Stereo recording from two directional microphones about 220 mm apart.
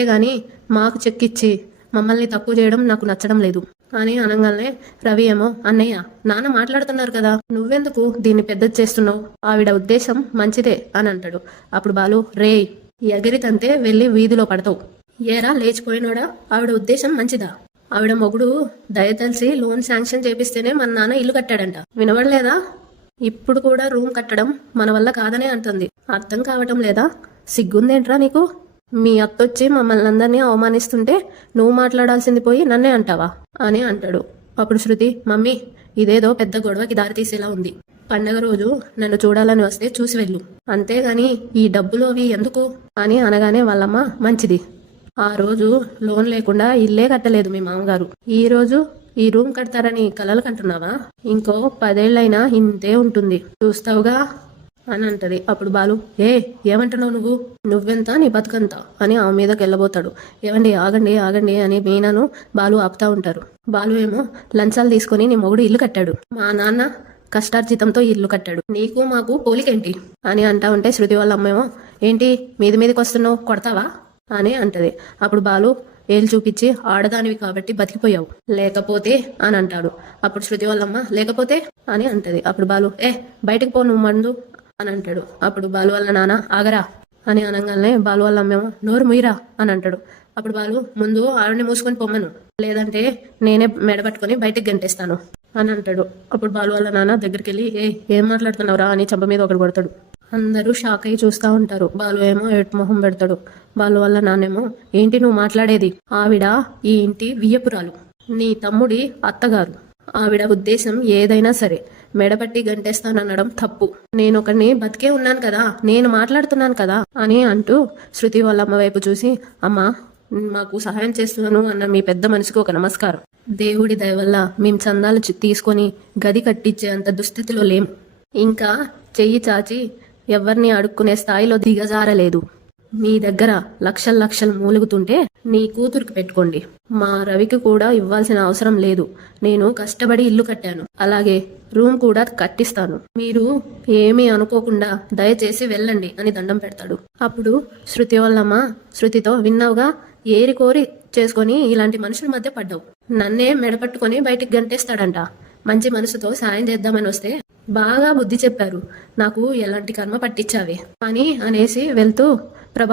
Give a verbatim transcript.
కానీ మాకు చెక్కిచ్చి మమ్మల్ని తక్కువ చేయడం నాకు నచ్చడం లేదు అని అనగానే రవి ఏమో అన్నయ్య నాన్న మాట్లాడుతున్నారు కదా నువ్వెందుకు దీన్ని పెద్ద చేస్తున్నావు ఆవిడ ఉద్దేశం మంచిదే అని అంటాడు. అప్పుడు బాలు రే ఎగిరితంతే వెళ్ళి వీధిలో పడతావు ఏరా లేచిపోయినోడా ఆవిడ ఉద్దేశం మంచిదా ఆవిడ మొగుడు దయతలిసి లోన్ శాంక్షన్ చేపిస్తేనే మన నాన్న ఇల్లు కట్టాడంట వినవడలేదా ఇప్పుడు కూడా రూమ్ కట్టడం మన వల్ల కాదనే అంటుంది అర్థం కావటం లేదా సిగ్గుందేంట్రా నీకు మీ అత్తొచ్చి మమ్మల్ని అందరినీ అవమానిస్తుంటే నువ్వు మాట్లాడాల్సింది పోయి నన్నే అంటావా అని అంటాడు. అప్పుడు శృతి మమ్మీ ఇదేదో పెద్ద గొడవకి దారితీసేలా ఉంది పండగ రోజు నన్ను చూడాలని వస్తే చూసి వెళ్ళు అంతేగాని ఈ డబ్బులు అవి ఎందుకు అని అనగానే వాళ్ళమ్మ మంచిది ఆ రోజు లోన్ లేకుండా ఇల్లే కట్టలేదు మీ మామగారు ఈ రోజు ఈ రూమ్ కడతారని కలలు కంటున్నావా ఇంకో పదేళ్ళైనా ఇంతే ఉంటుంది చూస్తావుగా అని అంటది. అప్పుడు బాలు ఏ ఏమంటున్నావు నువ్వు నువ్వెంత నీ బతుకంతా అని ఆమె మీదకి వెళ్ళబోతాడు. ఏమండి ఆగండి ఆగండి అని మీనాను బాలు ఆపుతా ఉంటారు. బాలు ఏమో లంచాలు తీసుకుని నీ మొగుడు ఇల్లు కట్టాడు మా నాన్న కష్టార్జితంతో ఇల్లు కట్టాడు నీకు మాకు పోలికేంటి అని అంటా ఉంటే శృతి వాళ్ళ అమ్మేమో ఏంటి మీది మీదకి వస్తున్నావు కొడతావా అని అంటది. అప్పుడు బాలు ఏళ్ళు చూపించి ఆడదానివి కాబట్టి బతికిపోయావు లేకపోతే అని అంటాడు. అప్పుడు శృతి వాళ్ళమ్మ లేకపోతే అని అంటది. అప్పుడు బాలు ఏ బయటకు పో నువ్వు మందు అని అంటాడు. అప్పుడు బాలు వాళ్ళ నాన్న ఆగరా అని అనగానే బాలు వాళ్ళ అమ్మేమో నోరు ముయ్యరా అని అంటాడు. అప్పుడు బాలు ముందు ఆవిడని మూసుకొని పొమ్మను లేదంటే నేనే మెడబట్టుకొని బయటకు గంటేస్తాను అని అంటాడు. అప్పుడు బాలు వాళ్ళ నాన్న దగ్గరికి వెళ్ళి ఏ ఏం మాట్లాడుతున్నావురా అని చెంప మీద ఒకటి కొడతాడు. అందరూ షాక్ అయ్యి చూస్తూ ఉంటారు. బాలు ఏమో ఎటు మొహం పెడతాడు. బాలు వాళ్ళ నాన్నేమో ఏంటి నువ్వు మాట్లాడేది ఆవిడ ఈ ఇంటి వియ్యపురాలు నీ తమ్ముడి అత్తగారు ఆవిడ ఉద్దేశం ఏదైనా సరే మెడపట్టి గంటేస్తాననడం తప్పు నేను ఒకరిని బతికే ఉన్నాను కదా నేను మాట్లాడుతున్నాను కదా అని అంటూ శృతి వాళ్ళ అమ్మ వైపు చూసి అమ్మ మాకు సహాయం చేస్తున్నాను అన్న మీ పెద్ద మనిషికి ఒక నమస్కారం దేవుడి దయ వల్ల మేము చందాలు తీసుకొని గది కట్టించే అంత దుస్థితిలో లేము ఇంకా చెయ్యి చాచి ఎవరిని అడుక్కునే స్థాయిలో దిగజారలేదు మీ దగ్గర లక్షల లక్షలు మూలుగుతుంటే నీ కూతురికి పెట్టుకోండి మా రవికి కూడా ఇవ్వాల్సిన అవసరం లేదు నేను కష్టపడి ఇల్లు కట్టాను అలాగే రూమ్ కూడా కట్టిస్తాను మీరు ఏమీ అనుకోకుండా దయచేసి వెళ్ళండి అని దండం పెడతాడు. అప్పుడు శృతి వాళ్ళమ్మ శృతితో విన్నావుగా ఏరి కోరి చేసుకొని ఇలాంటి మనుషుల మధ్య పడ్డావు నన్నే మెడపట్టుకొని బయటికి గంటేస్తాడంట మంచి మనసుతో సాయం చేద్దామని వస్తే బాగా బుద్ధి చెప్పారు నాకు ఎలాంటి కర్మ పట్టించావే అని అనేసి వెళ్తూ ప్రభా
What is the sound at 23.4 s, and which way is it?
Speech, 50° right (ahead or behind).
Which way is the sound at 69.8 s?
45° right (ahead or behind).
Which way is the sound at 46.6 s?
45° right (ahead or behind).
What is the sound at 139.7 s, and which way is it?
Speech, 50° right (ahead or behind).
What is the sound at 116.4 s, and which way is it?
Speech, 50° right (ahead or behind).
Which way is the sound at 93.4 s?
45° right (ahead or behind).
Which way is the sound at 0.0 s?
45° right (ahead or behind).